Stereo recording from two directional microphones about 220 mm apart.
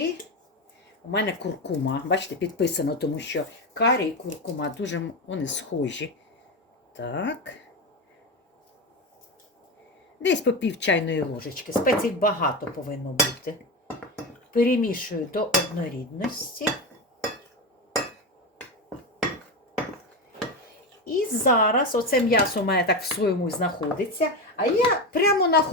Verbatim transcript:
І у мене куркума. Бачите, підписано, тому що карі і куркума дуже вони схожі. Так. Десь по пів чайної ложечки. Спецій багато повинно бути. Перемішую до однорідності. І зараз оце м'ясо у мене так в своєму знаходиться, а я прямо на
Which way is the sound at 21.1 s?
40° left (ahead or behind).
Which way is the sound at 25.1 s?
45° left (ahead or behind).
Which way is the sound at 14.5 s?
40° left (ahead or behind).